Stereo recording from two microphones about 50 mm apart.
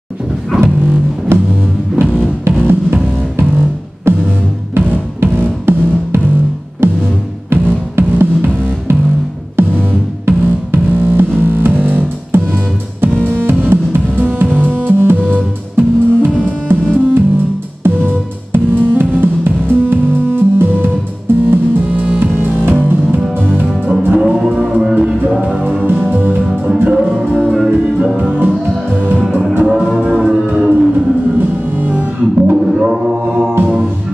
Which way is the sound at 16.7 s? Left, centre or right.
Right.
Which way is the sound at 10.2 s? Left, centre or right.
Right.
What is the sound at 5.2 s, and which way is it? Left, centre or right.
Music, right.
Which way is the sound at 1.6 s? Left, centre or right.
Right.